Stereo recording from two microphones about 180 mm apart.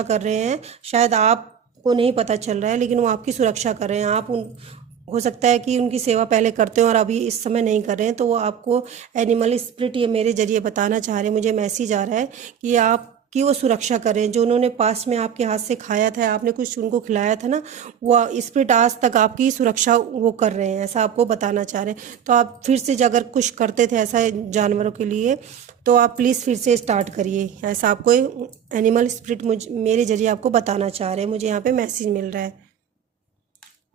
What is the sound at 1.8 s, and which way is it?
A woman's voice, 25° right (ahead or behind).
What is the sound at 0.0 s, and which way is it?
A woman's voice, 40° right (ahead or behind).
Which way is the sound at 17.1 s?
40° right (ahead or behind).